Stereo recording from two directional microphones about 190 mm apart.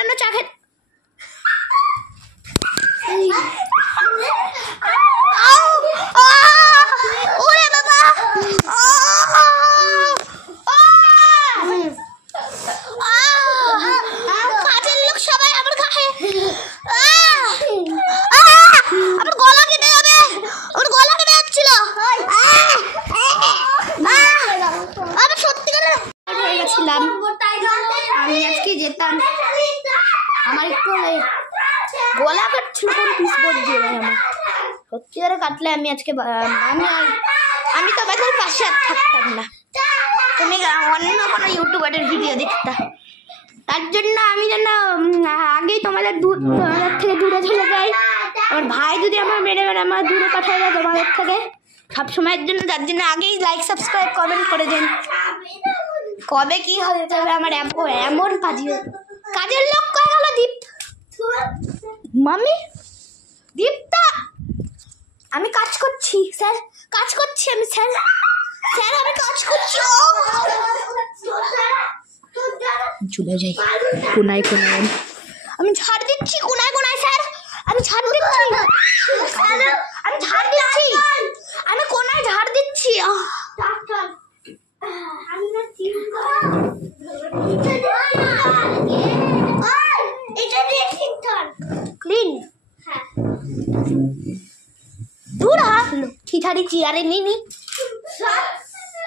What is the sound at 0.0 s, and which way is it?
Speech, 25° left (ahead or behind).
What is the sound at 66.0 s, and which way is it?
A child's voice, 15° left (ahead or behind).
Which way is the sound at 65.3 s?
15° left (ahead or behind).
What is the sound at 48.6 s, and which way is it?
A woman's voice, 10° left (ahead or behind).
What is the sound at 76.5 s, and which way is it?
A child's voice, 5° right (ahead or behind).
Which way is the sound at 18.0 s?
10° left (ahead or behind).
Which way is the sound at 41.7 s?
Centre (ahead or behind).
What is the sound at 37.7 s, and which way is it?
A child's voice, 5° left (ahead or behind).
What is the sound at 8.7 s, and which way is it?
Baby cry, 10° left (ahead or behind).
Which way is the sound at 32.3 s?
5° left (ahead or behind).